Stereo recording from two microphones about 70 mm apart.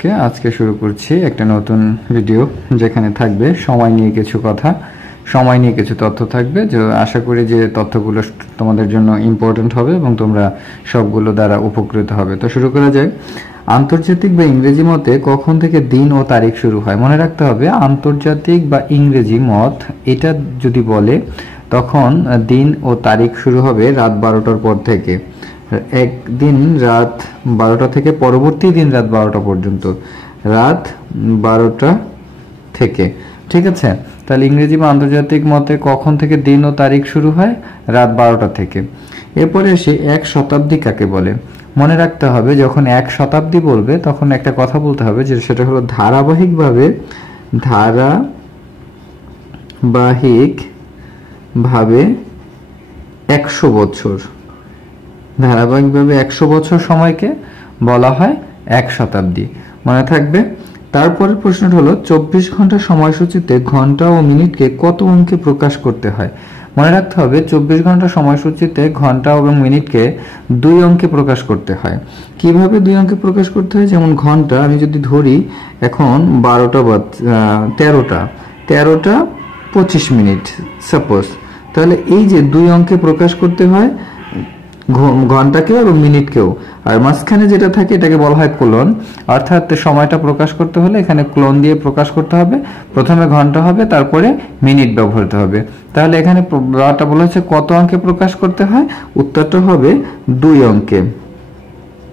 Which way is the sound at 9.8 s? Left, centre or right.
Centre.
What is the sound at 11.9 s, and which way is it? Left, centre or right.
Speech, left.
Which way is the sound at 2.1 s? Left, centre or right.
Centre.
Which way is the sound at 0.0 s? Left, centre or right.
Left.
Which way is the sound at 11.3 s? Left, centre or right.
Left.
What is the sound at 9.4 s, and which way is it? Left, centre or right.
Speech, centre.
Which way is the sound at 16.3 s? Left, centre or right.
Left.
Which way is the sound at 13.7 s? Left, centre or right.
Left.